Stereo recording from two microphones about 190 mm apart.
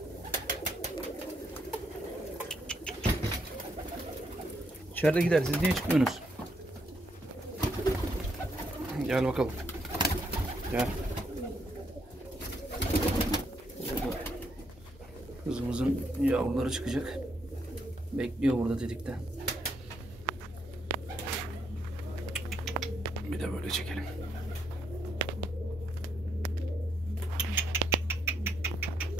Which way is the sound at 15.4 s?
5° right (ahead or behind).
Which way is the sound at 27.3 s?
10° right (ahead or behind).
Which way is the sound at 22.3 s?
Centre (ahead or behind).